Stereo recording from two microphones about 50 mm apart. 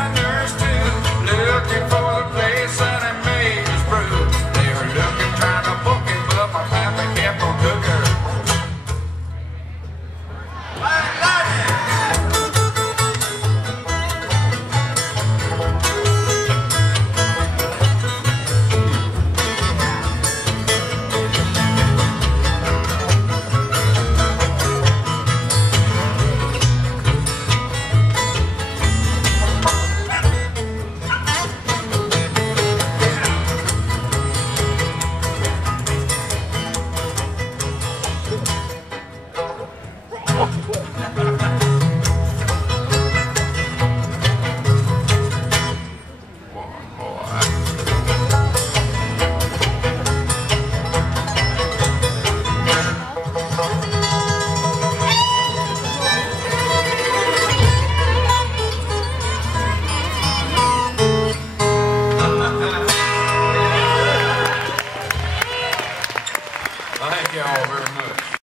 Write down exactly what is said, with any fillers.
Looking for the place that I made his brew. They were looking, trying to book him, but my papa kept on cooking. Thank you all very much.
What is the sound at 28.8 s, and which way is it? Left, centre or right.
Music, centre.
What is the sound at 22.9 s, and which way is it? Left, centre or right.
Music, centre.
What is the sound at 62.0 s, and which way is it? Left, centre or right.
Music, centre.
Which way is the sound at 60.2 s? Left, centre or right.
Centre.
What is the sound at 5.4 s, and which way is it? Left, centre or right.
Music, centre.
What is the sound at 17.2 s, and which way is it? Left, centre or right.
Music, centre.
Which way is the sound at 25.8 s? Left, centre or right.
Centre.